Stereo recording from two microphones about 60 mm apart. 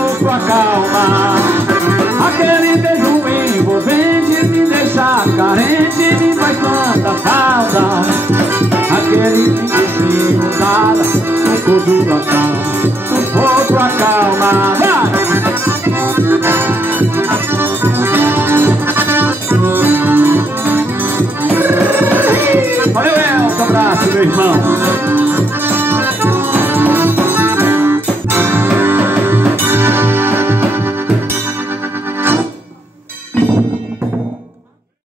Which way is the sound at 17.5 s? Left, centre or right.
Right.